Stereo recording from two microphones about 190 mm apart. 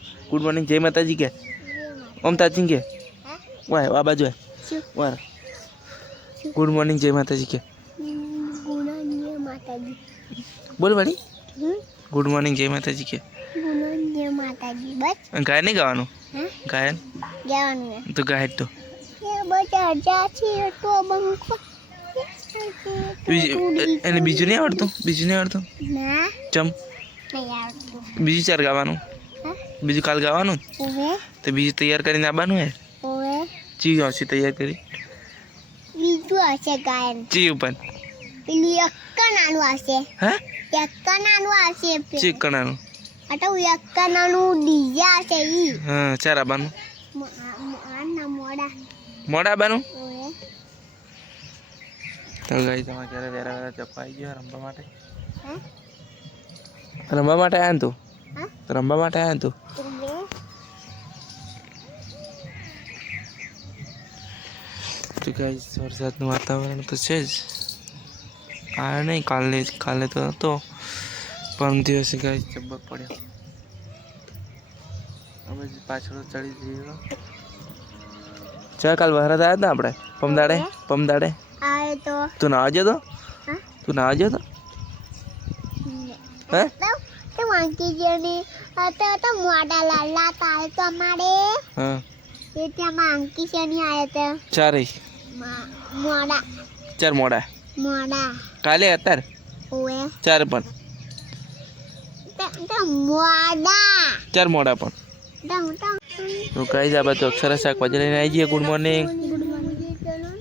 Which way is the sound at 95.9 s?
15° right (ahead or behind).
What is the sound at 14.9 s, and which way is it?
Speech, 35° right (ahead or behind).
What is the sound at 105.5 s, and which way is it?
A child's voice, 5° right (ahead or behind).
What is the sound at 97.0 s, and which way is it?
Child singing, 20° right (ahead or behind).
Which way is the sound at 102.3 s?
5° right (ahead or behind).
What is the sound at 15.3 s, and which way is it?
Speech, 10° right (ahead or behind).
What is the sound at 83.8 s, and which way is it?
Speech, 5° left (ahead or behind).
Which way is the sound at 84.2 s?
15° right (ahead or behind).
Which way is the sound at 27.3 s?
25° right (ahead or behind).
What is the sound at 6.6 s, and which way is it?
Speech, 10° left (ahead or behind).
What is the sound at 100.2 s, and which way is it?
Child singing, 30° right (ahead or behind).